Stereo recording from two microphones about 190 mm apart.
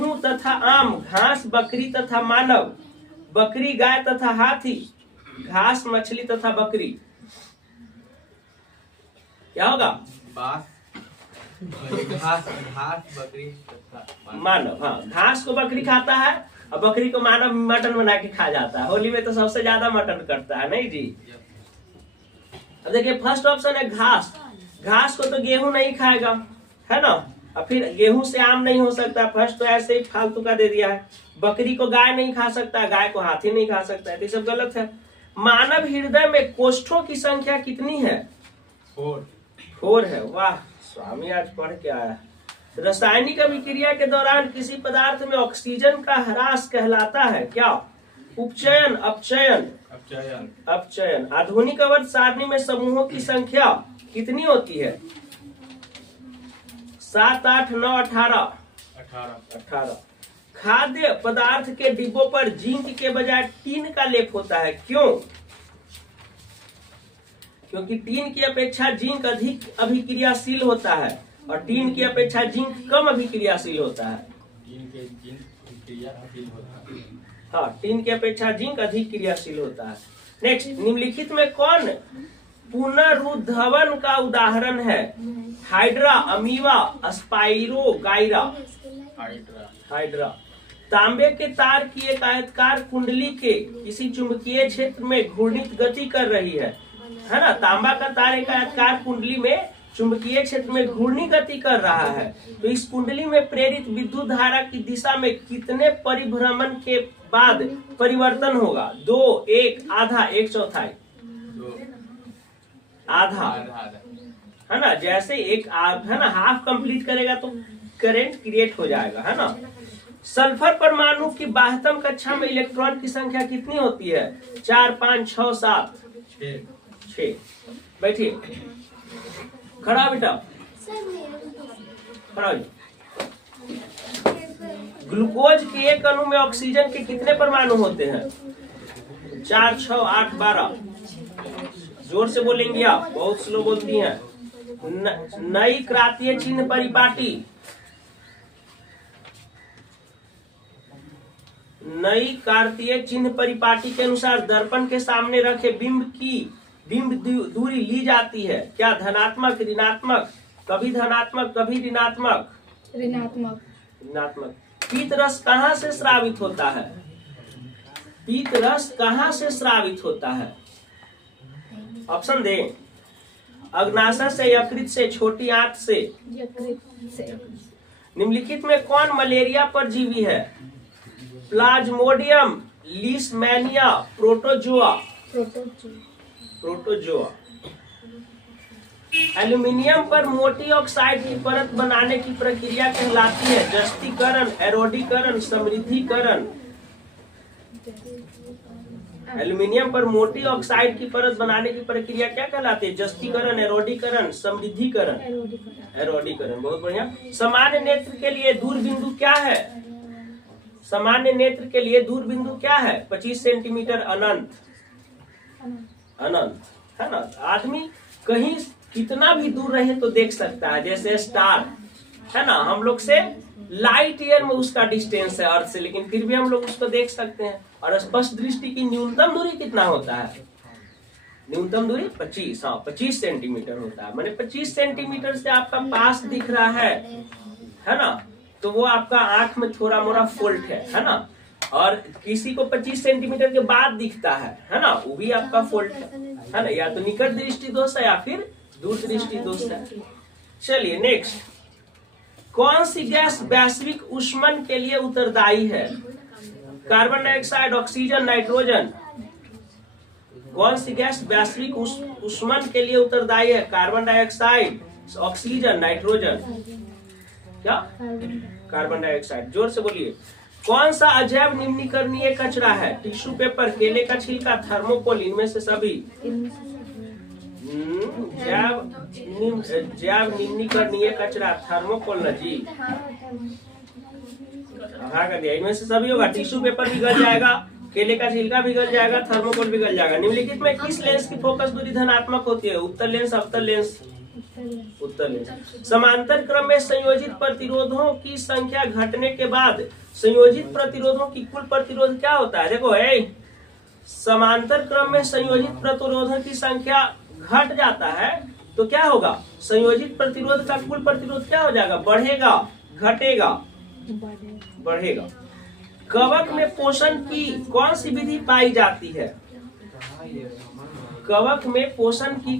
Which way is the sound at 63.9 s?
15° left (ahead or behind).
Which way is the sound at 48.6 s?
15° left (ahead or behind).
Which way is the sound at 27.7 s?
15° left (ahead or behind).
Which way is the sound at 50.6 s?
15° left (ahead or behind).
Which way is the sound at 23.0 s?
15° left (ahead or behind).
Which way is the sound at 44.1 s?
15° left (ahead or behind).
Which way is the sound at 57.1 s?
15° left (ahead or behind).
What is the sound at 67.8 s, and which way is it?
Speech, 15° left (ahead or behind).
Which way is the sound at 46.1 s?
15° left (ahead or behind).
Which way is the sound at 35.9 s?
10° left (ahead or behind).